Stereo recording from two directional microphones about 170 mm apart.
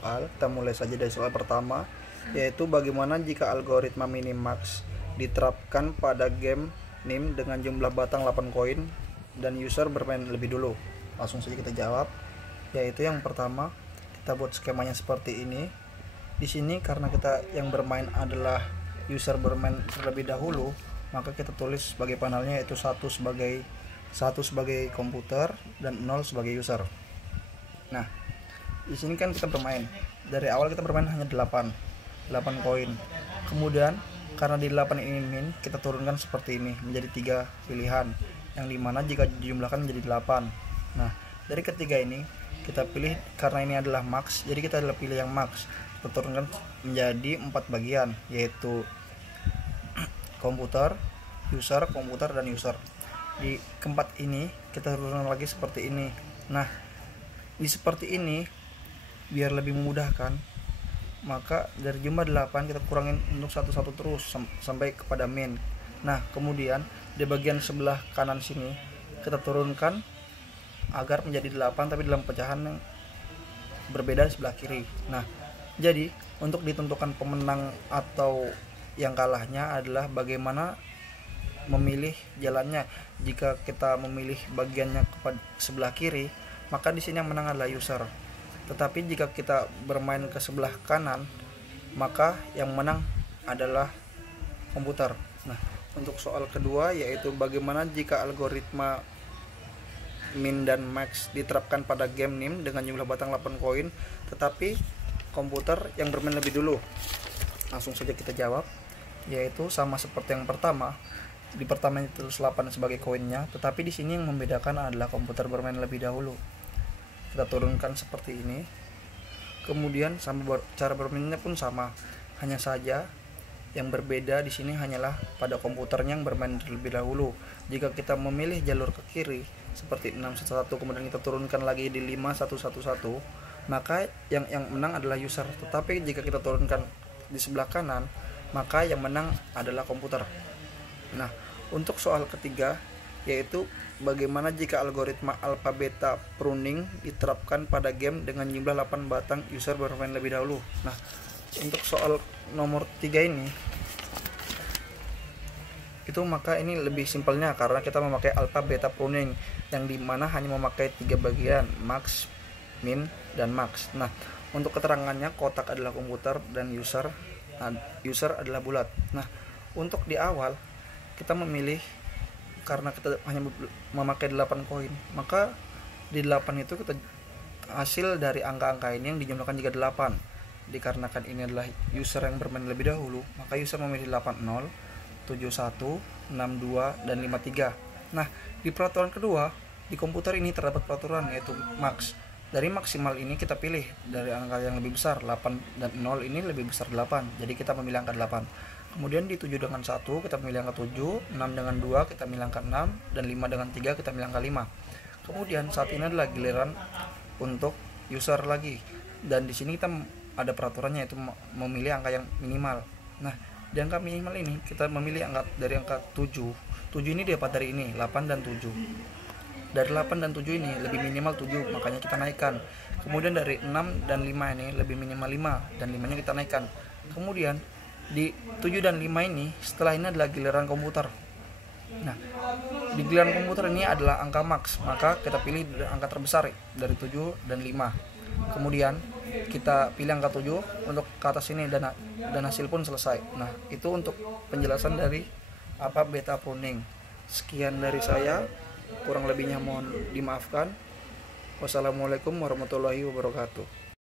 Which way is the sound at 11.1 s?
25° left (ahead or behind).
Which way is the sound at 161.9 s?
5° left (ahead or behind).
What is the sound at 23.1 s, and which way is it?
A man's voice, 15° left (ahead or behind).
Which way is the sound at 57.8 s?
10° left (ahead or behind).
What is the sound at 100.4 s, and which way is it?
A man's voice, centre (ahead or behind).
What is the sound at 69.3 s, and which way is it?
Speech, centre (ahead or behind).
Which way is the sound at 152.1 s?
Centre (ahead or behind).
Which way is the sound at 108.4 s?
5° left (ahead or behind).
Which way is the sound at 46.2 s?
5° left (ahead or behind).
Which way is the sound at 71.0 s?
5° left (ahead or behind).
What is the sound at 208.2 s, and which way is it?
A man's voice, 5° left (ahead or behind).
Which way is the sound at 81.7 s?
5° left (ahead or behind).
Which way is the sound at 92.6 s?
Centre (ahead or behind).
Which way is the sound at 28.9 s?
10° left (ahead or behind).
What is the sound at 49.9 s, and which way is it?
Speech, 10° left (ahead or behind).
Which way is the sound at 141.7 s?
Centre (ahead or behind).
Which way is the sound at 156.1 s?
5° left (ahead or behind).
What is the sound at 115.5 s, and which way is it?
Speech, centre (ahead or behind).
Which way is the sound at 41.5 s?
10° left (ahead or behind).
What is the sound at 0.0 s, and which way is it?
Speech, 15° left (ahead or behind).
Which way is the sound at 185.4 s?
5° left (ahead or behind).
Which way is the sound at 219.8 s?
Centre (ahead or behind).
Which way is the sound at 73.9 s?
Centre (ahead or behind).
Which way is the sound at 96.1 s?
Centre (ahead or behind).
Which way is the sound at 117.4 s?
Centre (ahead or behind).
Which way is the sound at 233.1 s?
Centre (ahead or behind).